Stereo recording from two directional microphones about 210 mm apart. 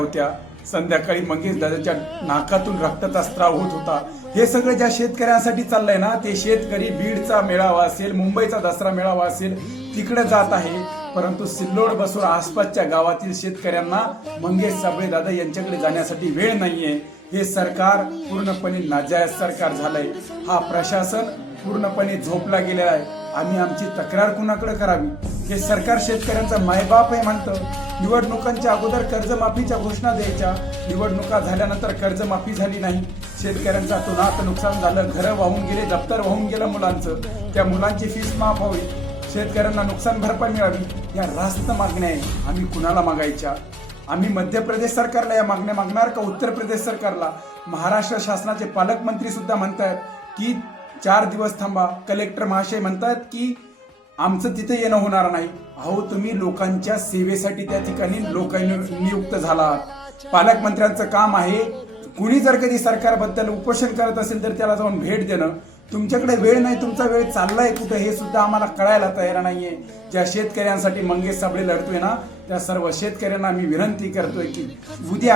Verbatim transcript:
होत्या. संध्याकाळी मंगेश दादाच्या नाकातून रक्ताचा स्त्राव होत होता. हे सगळं ज्या शेतकऱ्यांसाठी चाललंय ना, ते शेतकरी बीडचा मेळावा असेल, मुंबईचा दसरा मेळावा असेल, तिकडे जात आहे. परंतु सिल्लोड बसून आसपासच्या गावातील शेतकऱ्यांना मंगेश साबळे दादा यांच्याकडे जाण्यासाठी वेळ नाहीये. हे सरकार पूर्णपणे नाजायज सरकार झालंय. हा प्रशासन पूर्णपणे झोपला गेलेला आहे. आम्ही आमची तक्रार कुणाकडे करावी? हे सरकार शेतकऱ्यांचा मायबाप आहे म्हणतं. निवडणुकांच्या अगोदर कर्जमाफीच्या घोषणा द्यायच्या, निवडणुका झाल्यानंतर कर्जमाफी झाली नाही. शेतकऱ्यांचा तुनात नुकसान झालं, घरं वाहून गेले, दप्तर वाहून गेलं मुलांचं. त्या मुलांची फीस माफ व्हावी, शेतकऱ्यांना नुकसान भरपाई मिळावी. या रास्त मागण्या आहे. आम्ही कुणाला मागायच्या? आम्ही मध्य प्रदेश सरकारला या मागण्या मागणार का उत्तर प्रदेश सरकारला? महाराष्ट्र शासनाचे पालकमंत्री सुद्धा म्हणतात की चार दिवस थांबा. कलेक्टर महाशय म्हणतात की आमचं तिथे येणं होणार नाही. अहो, तुम्ही लोकांच्या सेवेसाठी त्या ठिकाणी लोकांनी नियुक्त झाला. पालकमंत्र्यांचं काम आहे, कुणी जर कधी सरकारबद्दल उपोषण करत असेल तर त्याला जाऊन भेट देणं. तुमच्याकडे वेळ नाही, तुमचा वेळ चाललाय कुठं हे सुद्धा आम्हाला कळायला तयार नाहीये. ज्या शेतकऱ्यांसाठी मंगेश साबळे लढतोय ना, त्या सर्व शेतकऱ्यांना मी विनंती करतोय की उद्या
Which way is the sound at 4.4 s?
15° left (ahead or behind).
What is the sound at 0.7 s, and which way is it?
Speech, 10° left (ahead or behind).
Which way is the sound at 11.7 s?
15° left (ahead or behind).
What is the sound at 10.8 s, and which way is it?
Speech, centre (ahead or behind).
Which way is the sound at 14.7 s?
Centre (ahead or behind).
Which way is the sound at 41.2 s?
15° left (ahead or behind).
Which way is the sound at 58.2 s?
Centre (ahead or behind).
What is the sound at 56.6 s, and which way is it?
Speech, 15° left (ahead or behind).